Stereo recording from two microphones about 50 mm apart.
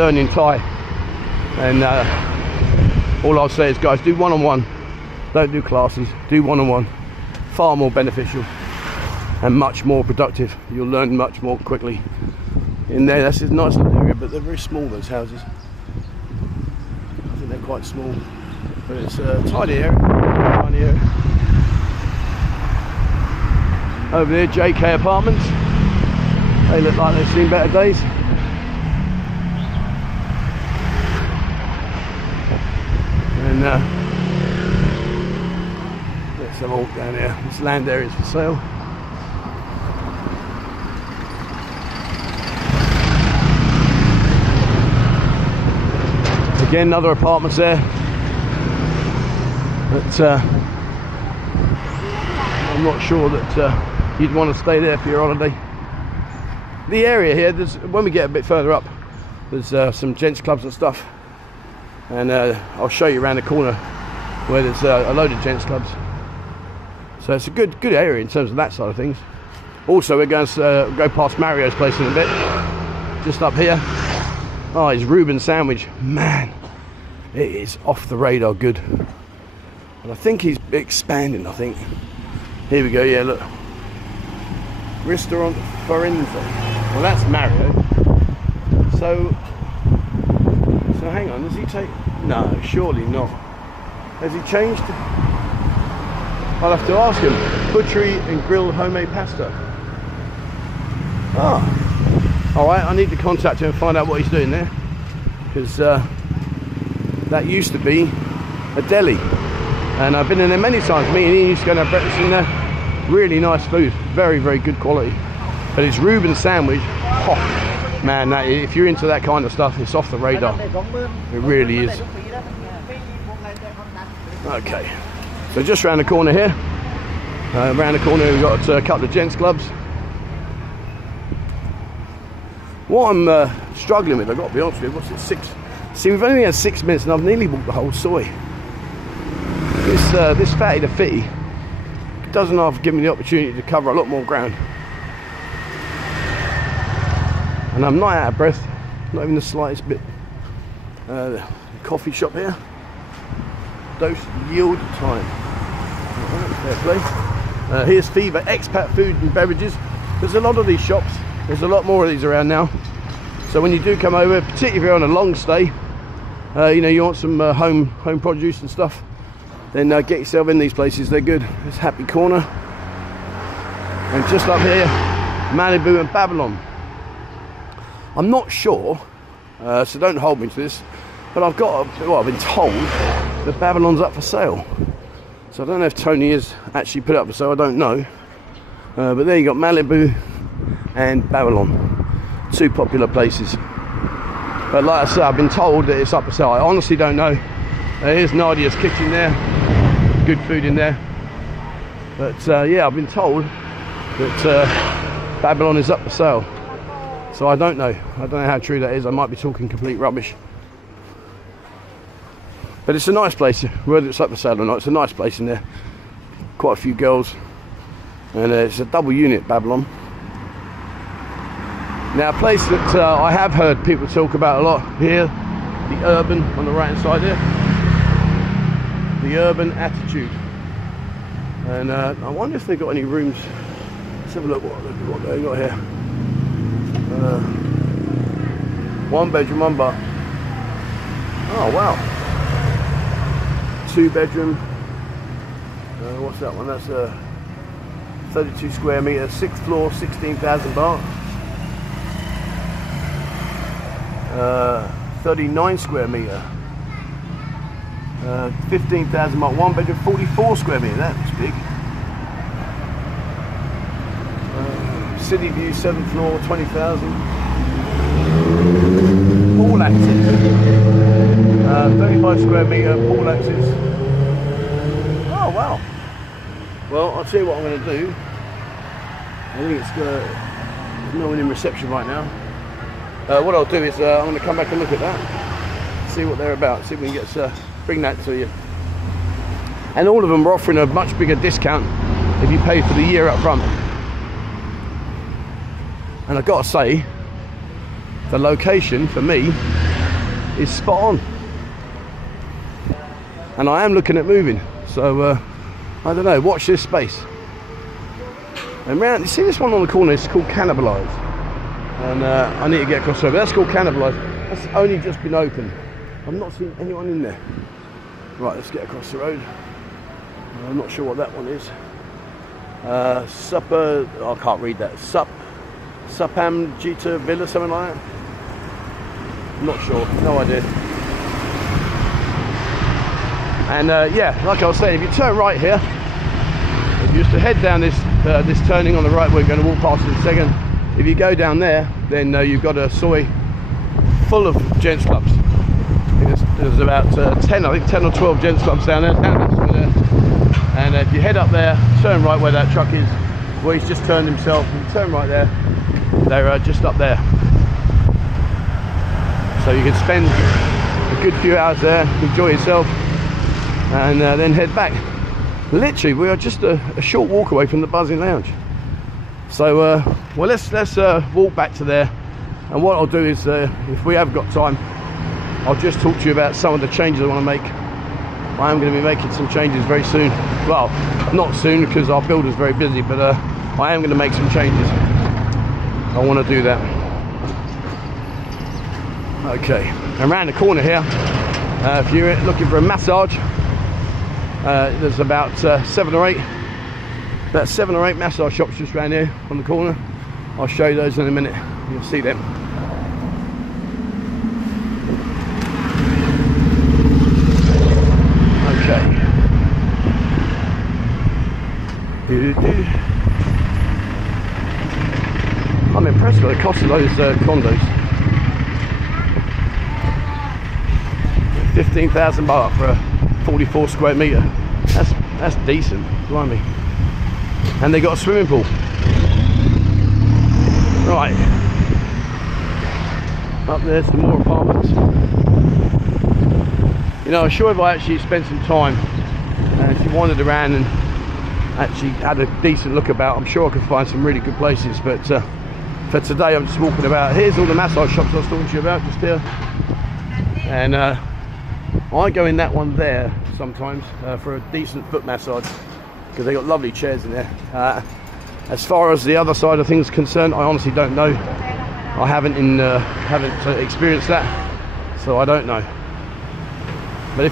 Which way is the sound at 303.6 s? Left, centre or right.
Right.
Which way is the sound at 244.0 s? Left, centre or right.
Right.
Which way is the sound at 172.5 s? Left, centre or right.
Right.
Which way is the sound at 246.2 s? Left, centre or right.
Right.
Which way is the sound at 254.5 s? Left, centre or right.
Right.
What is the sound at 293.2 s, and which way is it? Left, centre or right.
Speech, centre.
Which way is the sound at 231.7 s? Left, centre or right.
Right.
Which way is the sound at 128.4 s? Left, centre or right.
Right.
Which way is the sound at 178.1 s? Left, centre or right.
Right.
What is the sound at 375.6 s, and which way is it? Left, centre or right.
Speech, right.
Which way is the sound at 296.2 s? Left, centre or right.
Right.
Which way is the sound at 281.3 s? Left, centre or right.
Left.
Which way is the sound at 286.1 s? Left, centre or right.
Right.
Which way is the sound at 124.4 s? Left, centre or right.
Right.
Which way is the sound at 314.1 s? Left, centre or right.
Left.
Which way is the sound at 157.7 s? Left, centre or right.
Right.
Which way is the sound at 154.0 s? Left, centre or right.
Right.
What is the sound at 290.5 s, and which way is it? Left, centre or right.
Speech, right.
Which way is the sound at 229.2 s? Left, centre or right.
Right.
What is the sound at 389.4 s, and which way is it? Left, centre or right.
Speech, right.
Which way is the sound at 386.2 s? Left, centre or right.
Right.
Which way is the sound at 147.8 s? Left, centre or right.
Right.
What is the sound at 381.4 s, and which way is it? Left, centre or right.
Speech, right.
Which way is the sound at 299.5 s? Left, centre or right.
Centre.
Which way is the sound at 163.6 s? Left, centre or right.
Right.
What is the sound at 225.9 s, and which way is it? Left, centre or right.
Speech, right.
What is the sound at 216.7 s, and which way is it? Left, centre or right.
Speech, right.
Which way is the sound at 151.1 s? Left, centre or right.
Right.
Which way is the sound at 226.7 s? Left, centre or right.
Right.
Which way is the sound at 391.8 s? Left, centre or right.
Right.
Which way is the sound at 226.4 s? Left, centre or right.
Right.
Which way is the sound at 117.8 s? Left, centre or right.
Right.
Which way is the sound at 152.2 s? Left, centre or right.
Right.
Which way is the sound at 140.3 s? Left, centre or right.
Right.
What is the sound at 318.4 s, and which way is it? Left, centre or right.
Speech, right.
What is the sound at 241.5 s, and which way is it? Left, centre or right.
Vehicle, centre.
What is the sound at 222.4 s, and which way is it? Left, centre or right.
Speech, right.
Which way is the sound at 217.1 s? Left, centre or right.
Right.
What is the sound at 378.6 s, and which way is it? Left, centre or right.
Speech, right.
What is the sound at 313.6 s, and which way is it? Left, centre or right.
Speech, right.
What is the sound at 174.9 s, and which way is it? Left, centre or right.
Vehicle, centre.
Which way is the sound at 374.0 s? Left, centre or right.
Right.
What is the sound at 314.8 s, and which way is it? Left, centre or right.
Speech, right.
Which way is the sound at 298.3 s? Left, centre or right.
Right.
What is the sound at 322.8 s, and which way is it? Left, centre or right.
Speech, right.